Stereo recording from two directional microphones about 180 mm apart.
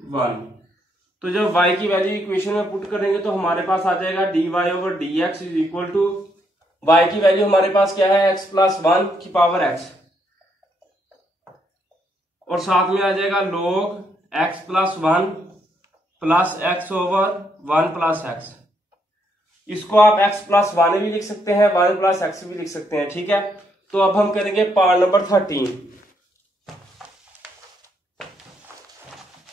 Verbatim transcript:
One. तो जब y की वैल्यू इक्वेशन में पुट करेंगे तो हमारे पास आ जाएगा D Y over D x is equal to, y की वैल्यू हमारे पास क्या है x प्लस वन की पावर x, और साथ में आ जाएगा log x plus one plus x over one plus x. इसको आप x प्लस वन भी लिख सकते हैं, वन प्लस एक्स भी लिख सकते हैं, ठीक है। तो अब हम करेंगे पार्ट नंबर थर्टीन।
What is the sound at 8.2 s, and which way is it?
Speech, 20° left (ahead or behind).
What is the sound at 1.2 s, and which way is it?
A man's voice, centre (ahead or behind).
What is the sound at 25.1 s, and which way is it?
Speech, 20° left (ahead or behind).